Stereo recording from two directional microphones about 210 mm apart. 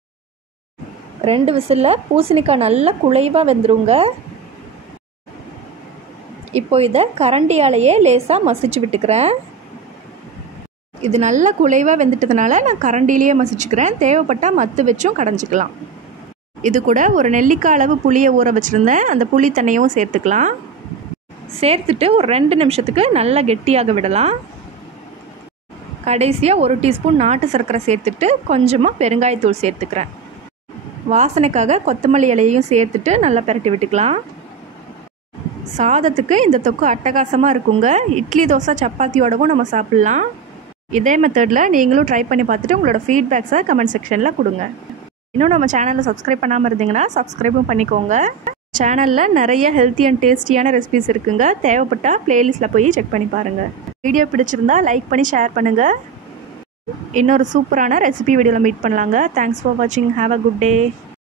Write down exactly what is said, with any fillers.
ரெண்டு விசிலில் பூசணிக்காய் நல்லா குழைவாக வெந்துருங்க. இப்போ இதை கரண்டியாலேயே லேசாக மசிச்சு விட்டுக்கிறேன். இது நல்லா குழைவாக வெந்துட்டதுனால நான் கரண்டிலேயே மசிச்சுக்கிறேன். தேவைப்பட்டால் மத்து வச்சும் கடைஞ்சிக்கலாம். இது கூட ஒரு நெல்லிக்காய் அளவு புளியை ஊற வச்சுருந்தேன். அந்த புளி தண்ணியும் சேர்த்துக்கலாம். சேர்த்துட்டு ஒரு ரெண்டு நிமிஷத்துக்கு நல்லா கெட்டியாக விடலாம். கடைசியாக ஒரு டீஸ்பூன் நாட்டு சர்க்கரை சேர்த்துட்டு கொஞ்சமாக பெருங்காயத்தூள் சேர்த்துக்கிறேன். வாசனைக்காக கொத்தமல்லி இலையையும் சேர்த்துட்டு நல்லா பெரட்டி விட்டுக்கலாம். சாதத்துக்கு இந்த தொக்கு அட்டகாசமாக இருக்குங்க. இட்லி தோசை சப்பாத்தியோடவும் நம்ம சாப்பிட்லாம். இதே மெத்தடில் நீங்களும் ட்ரை பண்ணி பார்த்துட்டு உங்களோட ஃபீட்பேக்ஸை கமெண்ட் செக்ஷனில் கொடுங்க. இன்னும் நம்ம சேனலில் சப்ஸ்கிரைப் பண்ணாமல் இருந்தீங்கன்னா சப்ஸ்கிரைபும் பண்ணிக்கோங்க. சேனலில் நிறைய ஹெல்த்தி அண்ட் டேஸ்டியான ரெசிபிஸ் இருக்குங்க. தேவைப்பட்டால் ப்ளேலிஸ்ட்டில் போய் செக் பண்ணி பாருங்கள். வீடியோ பிடிச்சிருந்தா லைக் பண்ணி ஷேர் பண்ணுங்கள். இன்னொரு சூப்பரான ரெசிபி வீடியோவில் மீட் பண்ணலாங்க. தேங்க்ஸ் ஃபார் வாட்சிங். Have a good day.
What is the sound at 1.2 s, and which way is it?
Speech, 30° right (ahead or behind).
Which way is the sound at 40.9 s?
35° right (ahead or behind).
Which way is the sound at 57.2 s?
35° right (ahead or behind).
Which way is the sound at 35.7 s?
35° right (ahead or behind).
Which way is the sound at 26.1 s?
30° right (ahead or behind).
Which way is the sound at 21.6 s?
30° right (ahead or behind).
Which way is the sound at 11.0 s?
30° right (ahead or behind).